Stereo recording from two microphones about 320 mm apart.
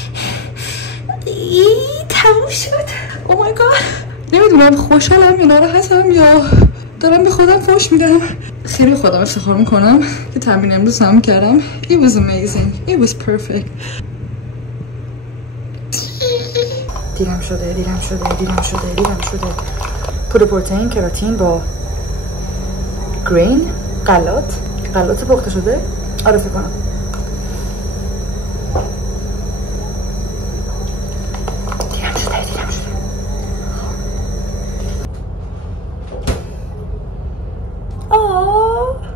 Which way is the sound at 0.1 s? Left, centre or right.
Left.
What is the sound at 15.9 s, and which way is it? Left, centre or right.
Music, left.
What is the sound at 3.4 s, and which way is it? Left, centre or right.
A woman's voice, left.